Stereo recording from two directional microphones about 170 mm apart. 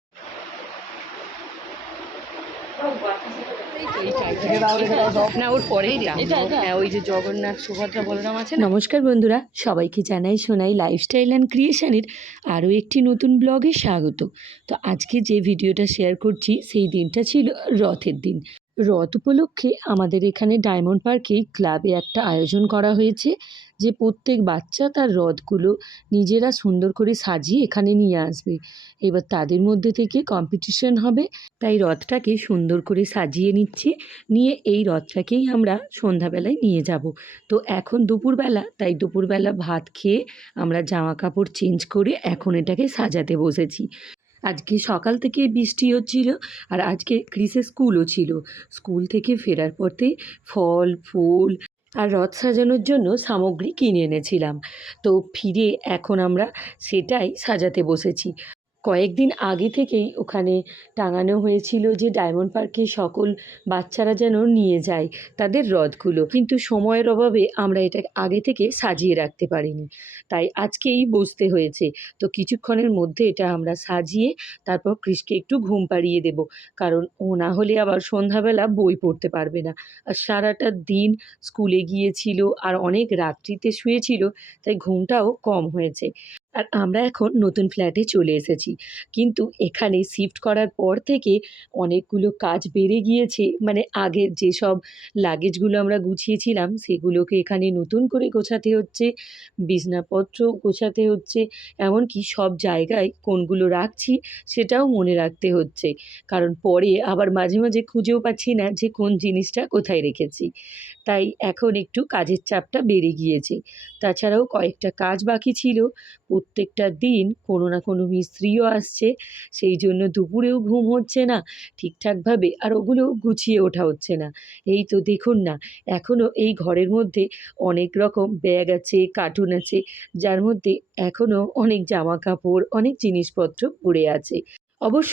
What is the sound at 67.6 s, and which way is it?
Speech, 10° right (ahead or behind).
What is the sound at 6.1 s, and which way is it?
Speech, 30° right (ahead or behind).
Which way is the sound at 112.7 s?
15° right (ahead or behind).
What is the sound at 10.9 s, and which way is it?
Speech, 40° right (ahead or behind).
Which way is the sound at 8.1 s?
5° right (ahead or behind).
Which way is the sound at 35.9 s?
10° right (ahead or behind).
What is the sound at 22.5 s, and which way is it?
Speech, 25° right (ahead or behind).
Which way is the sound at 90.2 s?
5° right (ahead or behind).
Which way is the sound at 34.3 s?
5° left (ahead or behind).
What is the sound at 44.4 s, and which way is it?
Speech, 15° right (ahead or behind).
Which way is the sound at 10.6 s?
20° right (ahead or behind).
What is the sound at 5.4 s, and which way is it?
Speech, 15° right (ahead or behind).